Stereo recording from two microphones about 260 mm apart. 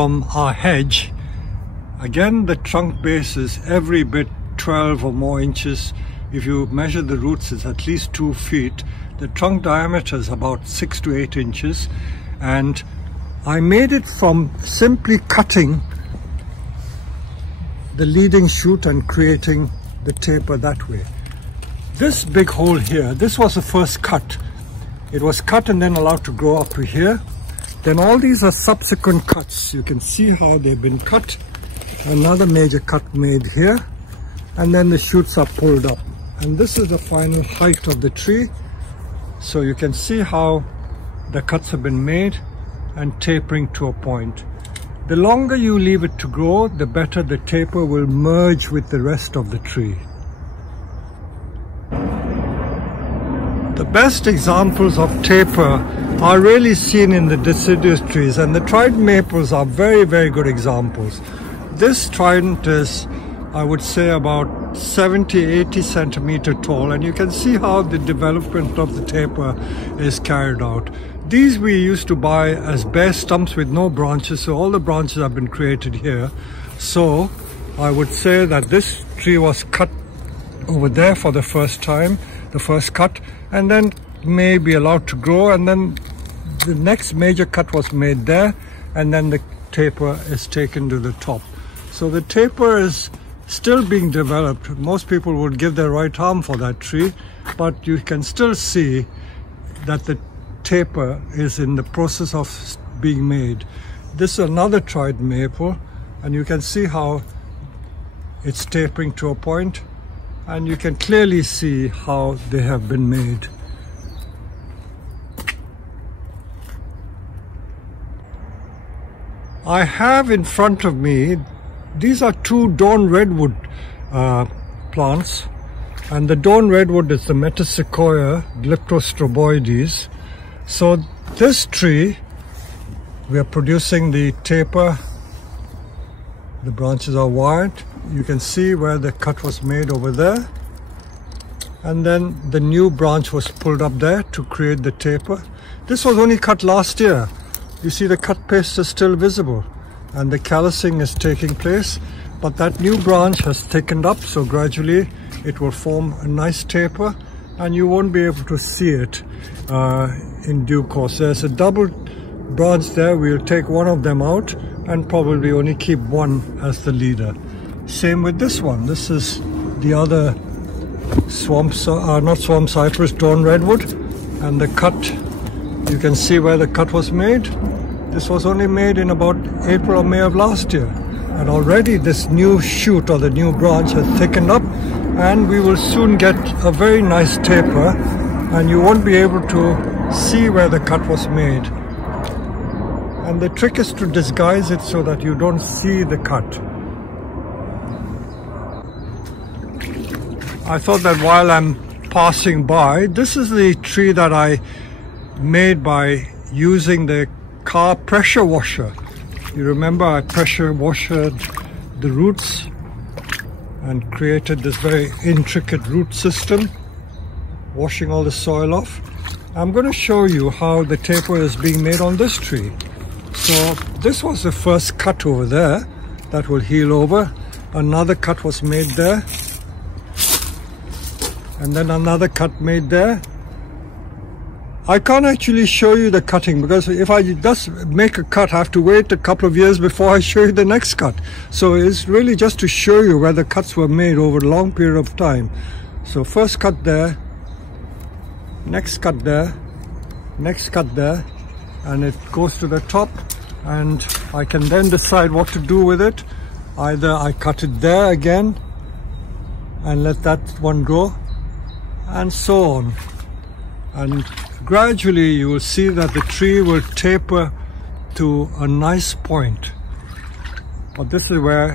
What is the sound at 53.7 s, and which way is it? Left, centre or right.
Speech, centre.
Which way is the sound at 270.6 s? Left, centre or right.
Centre.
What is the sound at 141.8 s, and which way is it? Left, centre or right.
Speech, centre.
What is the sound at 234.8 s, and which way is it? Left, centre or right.
Speech, centre.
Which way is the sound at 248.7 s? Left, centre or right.
Centre.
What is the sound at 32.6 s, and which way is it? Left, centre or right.
Speech, centre.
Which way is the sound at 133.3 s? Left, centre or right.
Centre.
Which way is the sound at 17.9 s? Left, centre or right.
Centre.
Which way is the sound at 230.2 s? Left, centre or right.
Centre.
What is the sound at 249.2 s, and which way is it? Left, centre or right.
Speech, centre.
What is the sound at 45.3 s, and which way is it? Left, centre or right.
Speech, centre.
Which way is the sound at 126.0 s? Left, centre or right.
Centre.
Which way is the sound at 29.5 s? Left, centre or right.
Left.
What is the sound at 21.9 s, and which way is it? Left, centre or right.
Speech, centre.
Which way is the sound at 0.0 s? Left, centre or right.
Centre.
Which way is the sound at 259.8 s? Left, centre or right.
Centre.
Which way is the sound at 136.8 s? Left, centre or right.
Centre.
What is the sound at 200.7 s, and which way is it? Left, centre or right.
Speech, centre.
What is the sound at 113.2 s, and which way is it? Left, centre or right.
Bird, centre.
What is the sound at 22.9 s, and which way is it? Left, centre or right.
Speech, centre.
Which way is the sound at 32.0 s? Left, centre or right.
Left.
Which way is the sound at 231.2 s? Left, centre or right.
Centre.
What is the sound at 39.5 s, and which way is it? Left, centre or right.
Speech, centre.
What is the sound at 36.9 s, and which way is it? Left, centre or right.
Speech, left.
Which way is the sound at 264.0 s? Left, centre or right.
Centre.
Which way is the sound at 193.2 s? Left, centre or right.
Centre.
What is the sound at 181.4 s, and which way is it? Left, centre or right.
Speech, centre.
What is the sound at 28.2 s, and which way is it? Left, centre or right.
Speech, centre.